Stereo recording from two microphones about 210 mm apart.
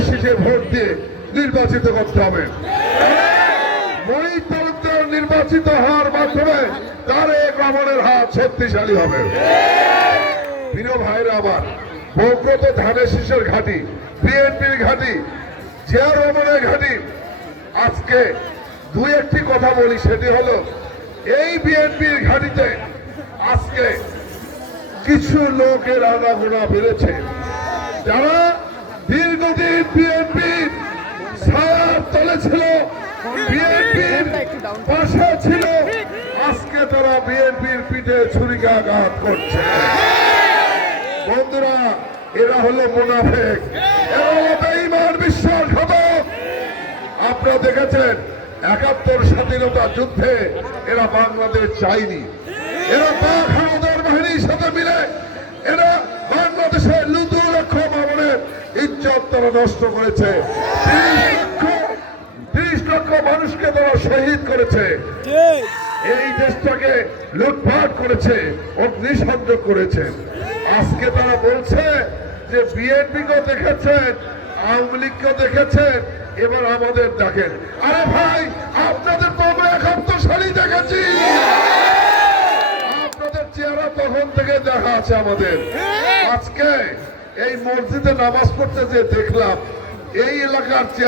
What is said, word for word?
শেষে ভোট দিয়ে নির্বাচিত করতে হবে। মহিত তালুকদার নির্বাচিত হওয়ার মাধ্যমে তারেক রহমানের হাত শক্তিশালী হবে। প্রিয় ভাইরা আমার, বৌকত ধানের শীষের ঘাঁটি, বিএনপির ঘাঁটি, জিয়া রহমানের ঘাঁটি। আজকে দুই একটি কথা বলি, সেটি হলো এই বিএনপির ঘাঁটিতে আজকে কিছু লোকের আনাগোনা বেড়েছে, যারা দীর্ঘদিন বিএনপির ছায়ার তলে ছিল, বিএনপির পাশে ছিল, আজকে তারা বিএনপির পিঠে ছুরিকাঘাত করছে। বন্ধুরা, এরা হলো মুনাফিক, এরা হলো বেঈমান, বিশ্বাসঘাতক। আপনারা দেখেছেন একাত্তর স্বাধীনতা যুদ্ধে এরা বাংলাদেশ চায়নি, এরা পাক হানাদার বাহিনীর সাথে মিলে এরা বাংলাদেশের লুতু লক্ষ মামনের ইজ্জত তারা নষ্ট করেছে, ত্রিশ লক্ষ মানুষকে তারা শহীদ করেছে, এই দেশটাকে লুটপাট করেছে, অগ্নিসংযোগ করেছে। আজকে তারা বলছে যে বিএনপিকেও দেখেছেন, আওয়ামী লীগকেও দেখেছেন, এবার আমাদের দেখেন। আরে ভাই, আপনাদের তো আমরা একাত্তর সালেই দেখেছি, আপনাদের চেহারা তখন থেকে দেখা আছে আমাদের। আজকে এই মসজিদে নামাজ পড়তে যে দেখলাম, এই এলাকার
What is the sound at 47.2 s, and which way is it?
A man's voice, 55° right (ahead or behind).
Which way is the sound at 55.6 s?
60° right (ahead or behind).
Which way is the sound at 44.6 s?
55° right (ahead or behind).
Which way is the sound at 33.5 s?
50° right (ahead or behind).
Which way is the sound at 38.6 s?
60° right (ahead or behind).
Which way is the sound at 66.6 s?
55° right (ahead or behind).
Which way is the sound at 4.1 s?
55° right (ahead or behind).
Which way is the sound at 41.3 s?
60° right (ahead or behind).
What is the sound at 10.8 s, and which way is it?
A man's voice, 55° right (ahead or behind).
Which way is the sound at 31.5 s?
50° right (ahead or behind).